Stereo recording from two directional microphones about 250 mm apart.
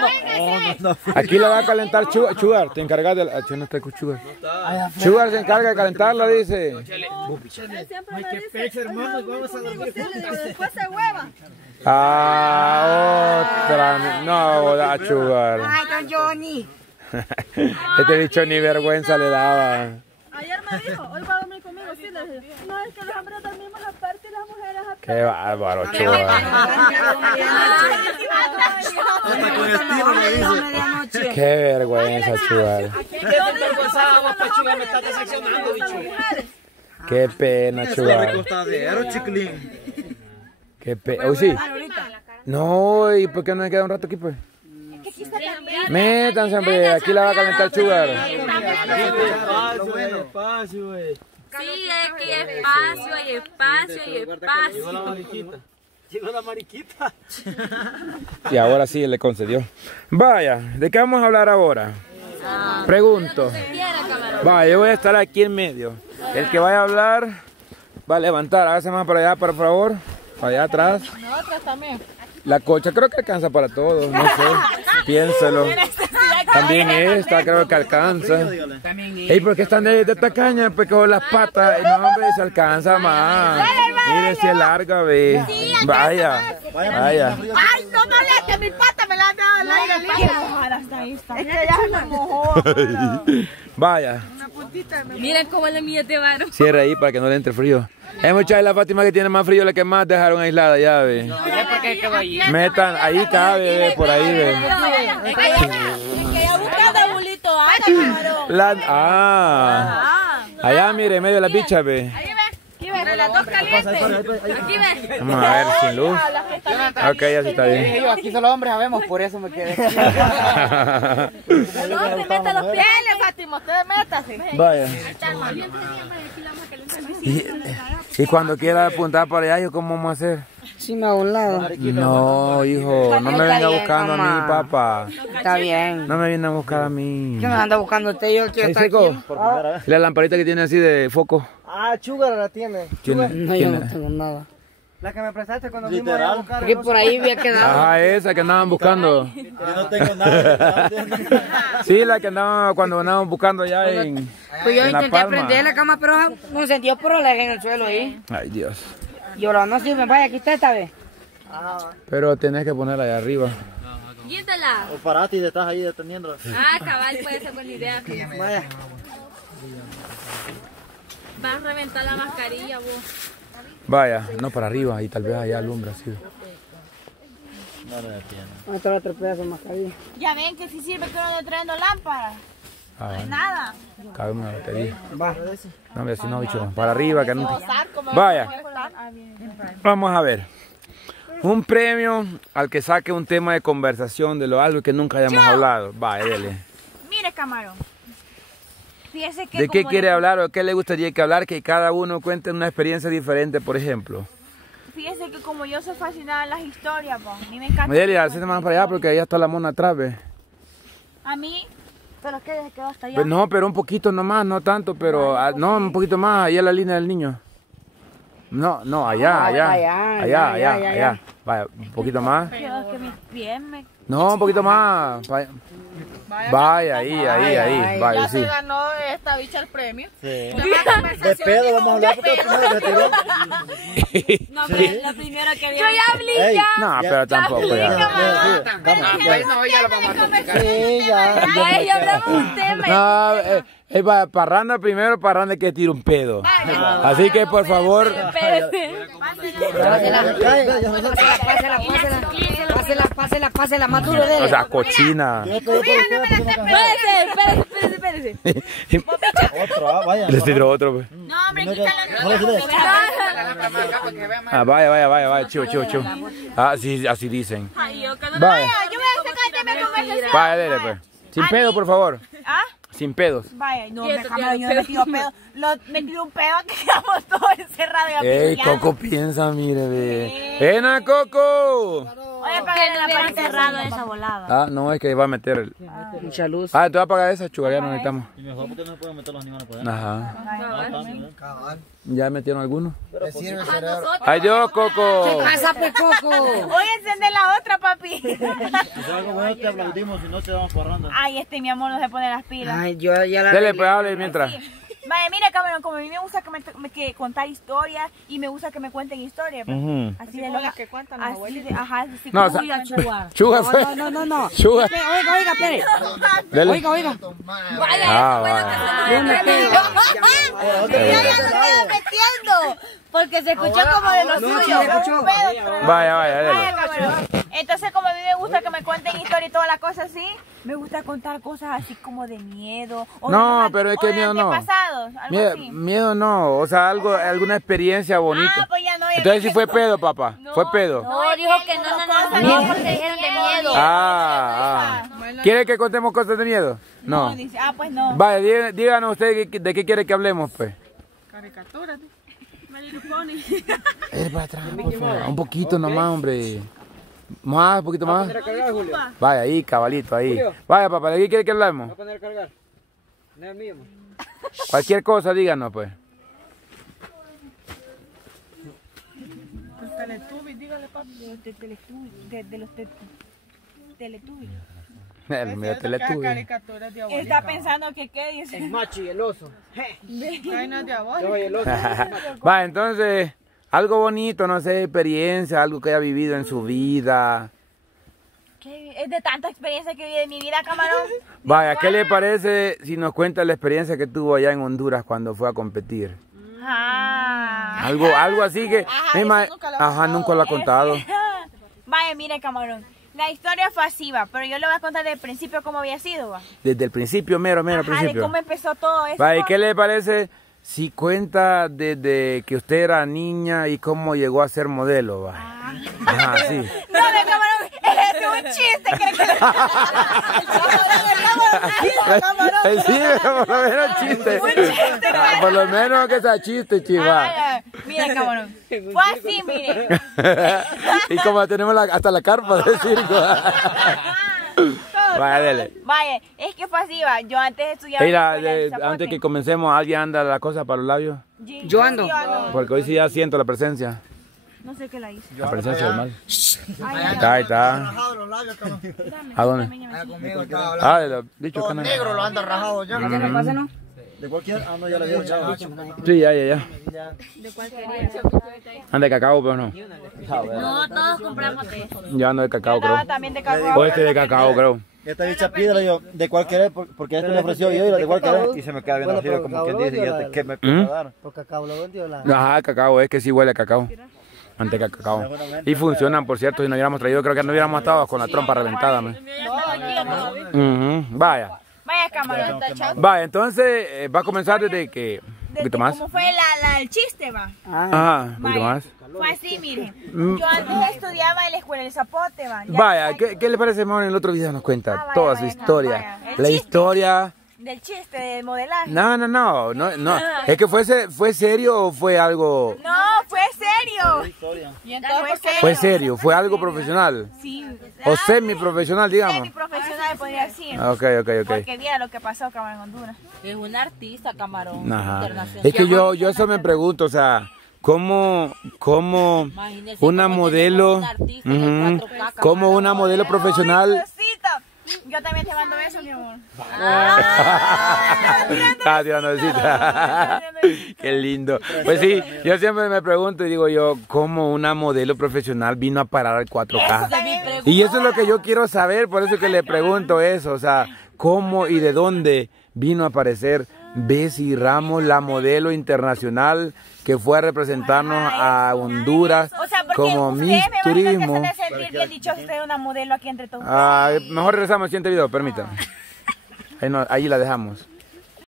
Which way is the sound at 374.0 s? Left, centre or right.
Right.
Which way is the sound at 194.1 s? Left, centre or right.
Right.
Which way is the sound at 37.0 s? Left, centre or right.
Centre.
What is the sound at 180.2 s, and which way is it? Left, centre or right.
Speech, centre.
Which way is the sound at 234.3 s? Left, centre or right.
Right.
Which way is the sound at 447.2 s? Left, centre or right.
Centre.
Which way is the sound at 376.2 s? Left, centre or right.
Right.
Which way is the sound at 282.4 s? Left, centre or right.
Centre.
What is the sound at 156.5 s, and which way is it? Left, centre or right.
Speech, left.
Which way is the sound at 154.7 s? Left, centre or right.
Left.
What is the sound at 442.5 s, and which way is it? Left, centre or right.
Speech, centre.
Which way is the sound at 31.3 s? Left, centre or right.
Centre.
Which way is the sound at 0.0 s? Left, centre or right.
Left.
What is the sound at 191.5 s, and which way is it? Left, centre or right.
Speech, centre.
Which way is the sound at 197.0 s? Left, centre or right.
Centre.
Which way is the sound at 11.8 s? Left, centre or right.
Centre.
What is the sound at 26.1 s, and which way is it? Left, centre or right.
Speech, left.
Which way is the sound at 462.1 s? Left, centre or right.
Centre.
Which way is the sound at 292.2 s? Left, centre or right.
Left.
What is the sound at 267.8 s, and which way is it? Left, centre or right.
Speech, right.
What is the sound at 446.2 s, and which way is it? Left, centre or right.
Speech, left.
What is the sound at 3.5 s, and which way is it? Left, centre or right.
Speech, centre.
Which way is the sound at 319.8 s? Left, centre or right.
Centre.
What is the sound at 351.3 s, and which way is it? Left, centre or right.
Speech, right.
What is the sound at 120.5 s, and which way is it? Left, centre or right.
Speech, right.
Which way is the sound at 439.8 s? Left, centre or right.
Centre.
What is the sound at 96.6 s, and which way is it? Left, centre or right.
Speech, right.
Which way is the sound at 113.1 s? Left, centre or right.
Left.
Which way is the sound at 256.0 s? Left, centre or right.
Left.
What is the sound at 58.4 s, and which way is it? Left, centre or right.
Speech, right.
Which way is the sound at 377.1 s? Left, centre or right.
Right.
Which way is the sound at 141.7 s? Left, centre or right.
Centre.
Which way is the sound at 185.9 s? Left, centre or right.
Centre.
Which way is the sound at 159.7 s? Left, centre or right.
Right.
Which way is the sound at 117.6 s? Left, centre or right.
Right.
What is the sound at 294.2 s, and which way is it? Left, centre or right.
A woman's voice, centre.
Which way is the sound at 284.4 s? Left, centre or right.
Centre.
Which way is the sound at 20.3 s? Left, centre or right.
Centre.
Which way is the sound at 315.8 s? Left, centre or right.
Right.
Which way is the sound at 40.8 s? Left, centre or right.
Centre.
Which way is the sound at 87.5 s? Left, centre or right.
Right.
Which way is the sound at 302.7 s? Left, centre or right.
Left.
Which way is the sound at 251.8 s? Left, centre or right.
Left.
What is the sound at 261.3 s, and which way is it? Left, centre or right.
A woman's voice, left.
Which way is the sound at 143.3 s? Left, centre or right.
Left.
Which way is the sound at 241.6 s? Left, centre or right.
Centre.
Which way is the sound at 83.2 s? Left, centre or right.
Right.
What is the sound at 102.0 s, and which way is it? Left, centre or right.
Speech, left.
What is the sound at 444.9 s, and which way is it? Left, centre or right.
Speech, centre.